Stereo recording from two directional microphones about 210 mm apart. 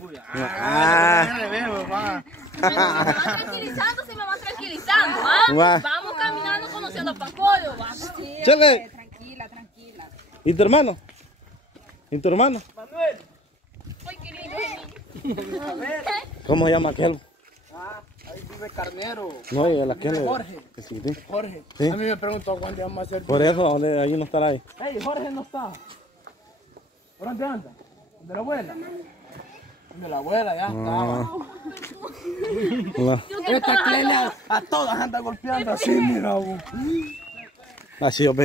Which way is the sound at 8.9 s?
35° right (ahead or behind).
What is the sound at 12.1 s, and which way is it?
Speech, 30° left (ahead or behind).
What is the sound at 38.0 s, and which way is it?
Speech, 20° left (ahead or behind).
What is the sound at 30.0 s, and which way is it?
Speech, 30° left (ahead or behind).